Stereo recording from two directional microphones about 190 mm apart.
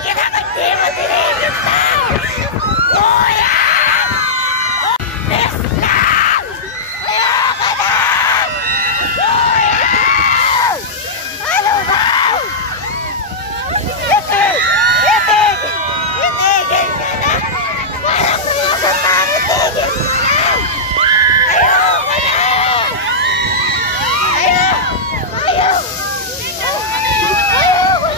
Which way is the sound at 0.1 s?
40° left (ahead or behind).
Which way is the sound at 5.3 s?
30° left (ahead or behind).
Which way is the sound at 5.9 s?
45° left (ahead or behind).